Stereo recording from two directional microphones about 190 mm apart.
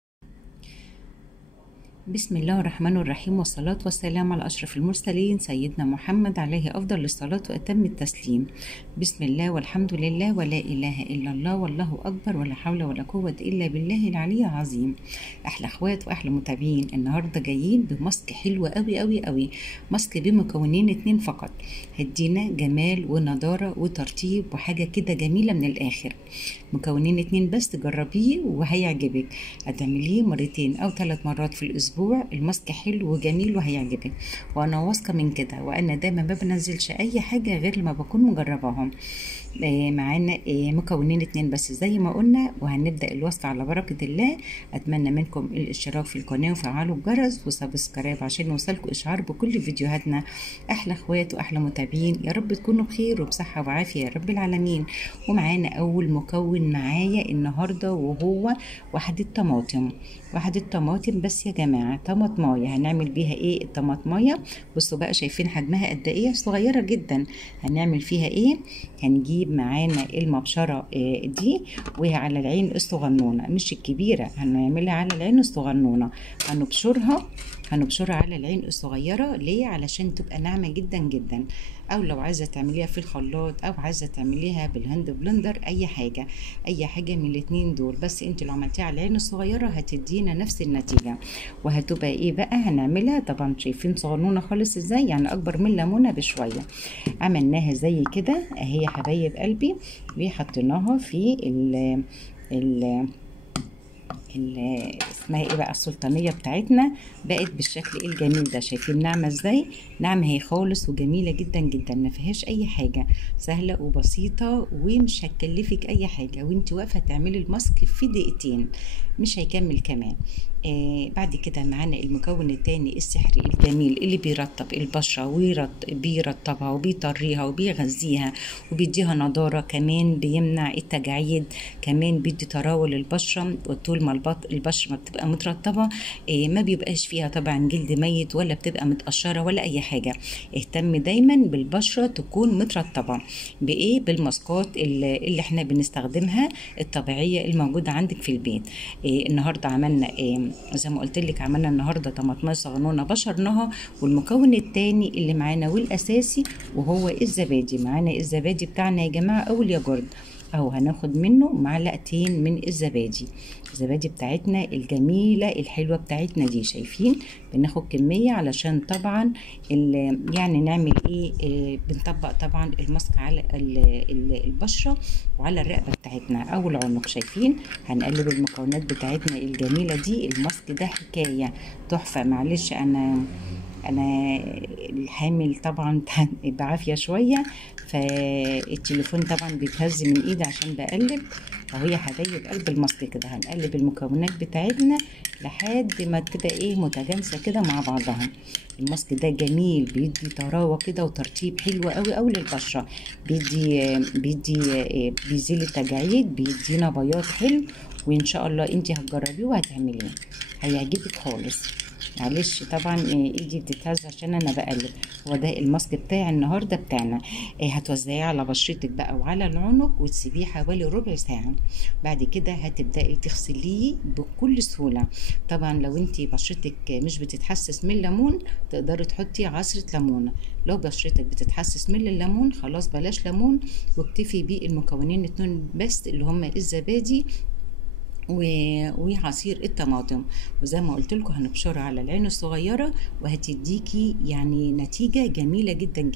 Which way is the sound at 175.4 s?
5° right (ahead or behind).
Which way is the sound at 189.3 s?
15° right (ahead or behind).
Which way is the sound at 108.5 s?
5° left (ahead or behind).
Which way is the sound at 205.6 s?
15° right (ahead or behind).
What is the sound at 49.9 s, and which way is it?
Speech, 5° left (ahead or behind).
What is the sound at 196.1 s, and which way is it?
Speech, centre (ahead or behind).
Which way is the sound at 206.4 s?
5° left (ahead or behind).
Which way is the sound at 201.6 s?
20° right (ahead or behind).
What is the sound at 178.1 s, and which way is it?
Speech, 15° right (ahead or behind).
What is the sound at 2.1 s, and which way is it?
Speech, 5° left (ahead or behind).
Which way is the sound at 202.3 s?
20° right (ahead or behind).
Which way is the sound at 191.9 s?
15° right (ahead or behind).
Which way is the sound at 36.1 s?
Centre (ahead or behind).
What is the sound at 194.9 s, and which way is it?
Speech, 15° right (ahead or behind).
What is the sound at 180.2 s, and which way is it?
Speech, 20° right (ahead or behind).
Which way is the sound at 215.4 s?
5° left (ahead or behind).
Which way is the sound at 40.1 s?
15° right (ahead or behind).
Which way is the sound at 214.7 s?
15° right (ahead or behind).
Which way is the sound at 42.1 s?
5° left (ahead or behind).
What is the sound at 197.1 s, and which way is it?
Speech, 15° right (ahead or behind).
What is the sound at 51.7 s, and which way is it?
Speech, 20° right (ahead or behind).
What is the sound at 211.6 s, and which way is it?
Speech, 15° right (ahead or behind).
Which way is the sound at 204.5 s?
20° right (ahead or behind).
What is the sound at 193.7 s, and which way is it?
Speech, centre (ahead or behind).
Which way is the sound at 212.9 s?
15° right (ahead or behind).